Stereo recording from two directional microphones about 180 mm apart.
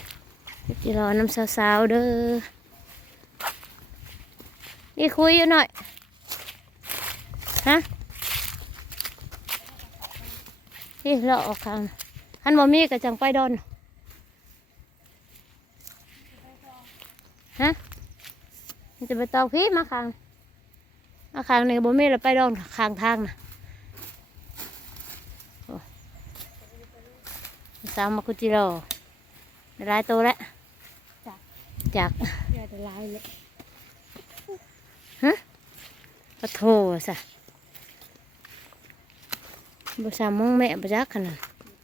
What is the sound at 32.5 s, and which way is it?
Speech, 25° right (ahead or behind).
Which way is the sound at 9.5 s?
Centre (ahead or behind).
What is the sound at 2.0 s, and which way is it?
A woman's voice, centre (ahead or behind).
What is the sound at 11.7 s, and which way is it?
A woman's voice, 20° left (ahead or behind).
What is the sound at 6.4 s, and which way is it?
Walk, 5° right (ahead or behind).